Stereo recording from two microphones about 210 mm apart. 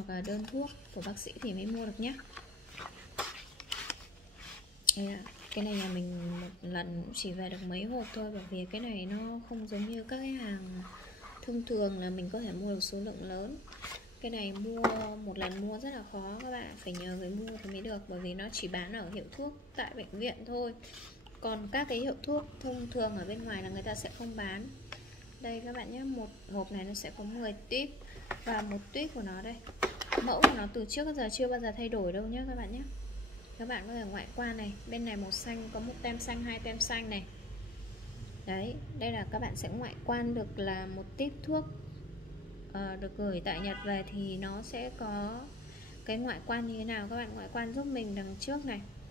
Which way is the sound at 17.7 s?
45° left (ahead or behind).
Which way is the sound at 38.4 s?
45° left (ahead or behind).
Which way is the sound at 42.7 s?
45° left (ahead or behind).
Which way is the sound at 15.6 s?
45° left (ahead or behind).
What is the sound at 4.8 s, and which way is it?
Speech, 40° left (ahead or behind).